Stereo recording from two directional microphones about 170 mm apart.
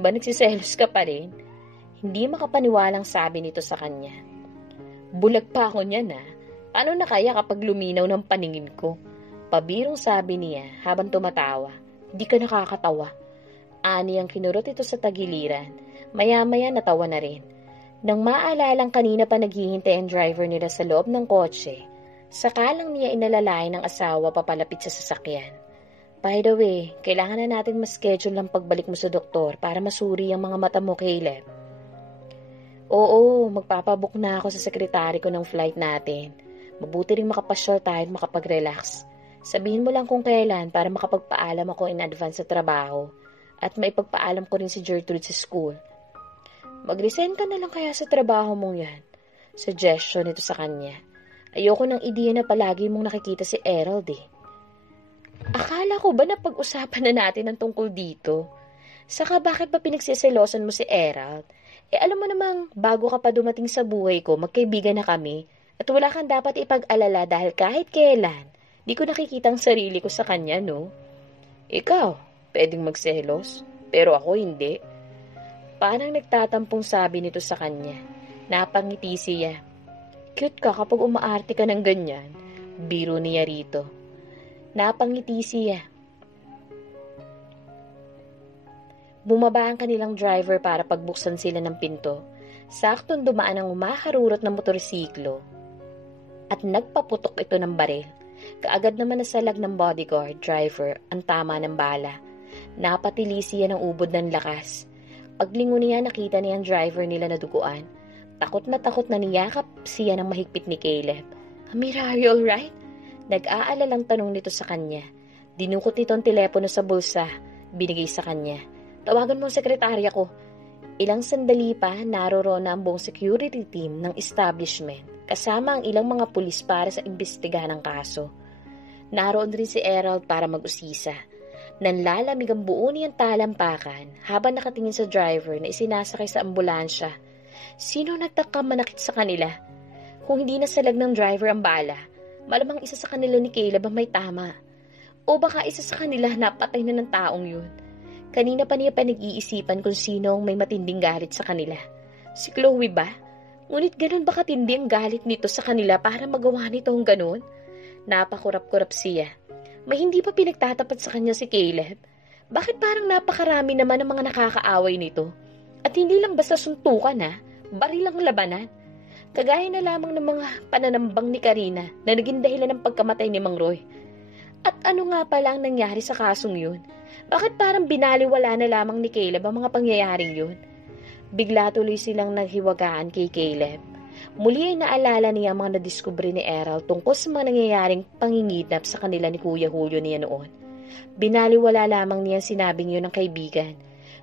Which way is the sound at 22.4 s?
45° right (ahead or behind).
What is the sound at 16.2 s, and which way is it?
A woman's voice, 40° right (ahead or behind).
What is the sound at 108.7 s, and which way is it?
A woman's voice, 40° right (ahead or behind).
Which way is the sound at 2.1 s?
35° right (ahead or behind).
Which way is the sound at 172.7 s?
45° right (ahead or behind).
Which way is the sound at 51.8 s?
40° right (ahead or behind).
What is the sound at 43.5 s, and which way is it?
A woman's voice, 45° right (ahead or behind).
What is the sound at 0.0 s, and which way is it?
A woman's voice, 40° right (ahead or behind).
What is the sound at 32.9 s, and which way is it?
A woman's voice, 40° right (ahead or behind).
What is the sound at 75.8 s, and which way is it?
A woman's voice, 45° right (ahead or behind).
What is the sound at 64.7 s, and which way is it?
A woman's voice, 45° right (ahead or behind).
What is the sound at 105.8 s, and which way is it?
A woman's voice, 45° right (ahead or behind).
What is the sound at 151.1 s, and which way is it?
A woman's voice, 50° right (ahead or behind).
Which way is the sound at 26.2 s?
40° right (ahead or behind).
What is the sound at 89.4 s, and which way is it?
A woman's voice, 45° right (ahead or behind).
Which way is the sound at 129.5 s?
45° right (ahead or behind).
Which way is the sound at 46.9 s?
40° right (ahead or behind).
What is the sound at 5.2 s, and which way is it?
A woman's voice, 35° right (ahead or behind).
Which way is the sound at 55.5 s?
40° right (ahead or behind).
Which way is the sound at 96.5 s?
45° right (ahead or behind).